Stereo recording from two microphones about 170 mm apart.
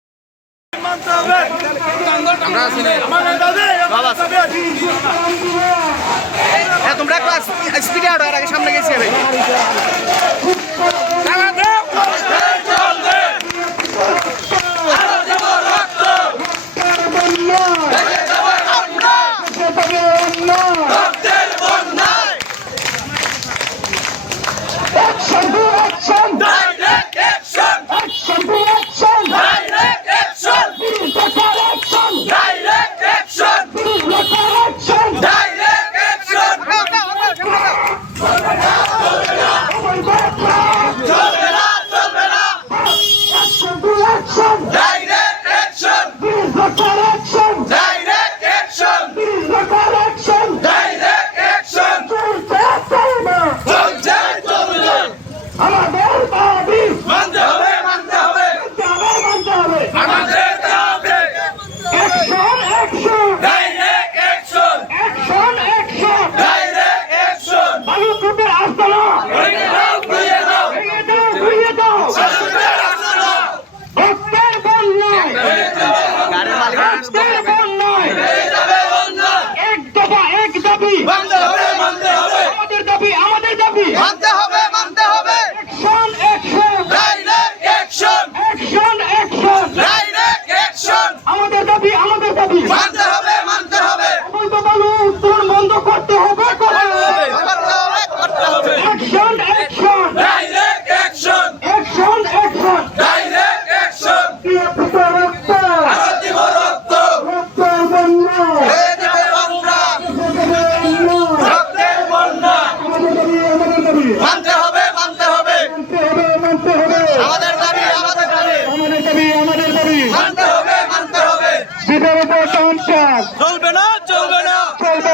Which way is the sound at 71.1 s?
55° right (ahead or behind).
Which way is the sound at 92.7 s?
Centre (ahead or behind).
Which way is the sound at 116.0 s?
70° right (ahead or behind).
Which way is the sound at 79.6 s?
60° right (ahead or behind).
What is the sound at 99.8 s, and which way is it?
Battle cry, 40° right (ahead or behind).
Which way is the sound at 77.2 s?
55° right (ahead or behind).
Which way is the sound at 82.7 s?
45° right (ahead or behind).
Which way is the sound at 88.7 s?
50° right (ahead or behind).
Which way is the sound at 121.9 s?
65° right (ahead or behind).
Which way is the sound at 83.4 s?
50° right (ahead or behind).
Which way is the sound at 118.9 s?
75° right (ahead or behind).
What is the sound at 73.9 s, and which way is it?
Dog, 50° right (ahead or behind).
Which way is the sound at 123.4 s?
20° left (ahead or behind).